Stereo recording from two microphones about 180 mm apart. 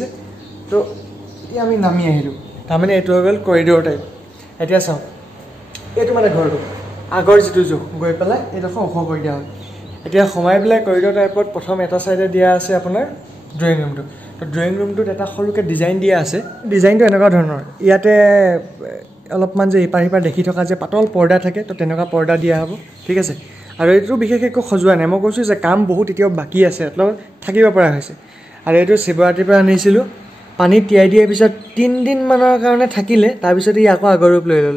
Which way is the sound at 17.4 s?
5° right (ahead or behind).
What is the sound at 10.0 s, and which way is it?
A man's voice, centre (ahead or behind).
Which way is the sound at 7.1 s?
5° left (ahead or behind).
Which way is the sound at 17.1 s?
Centre (ahead or behind).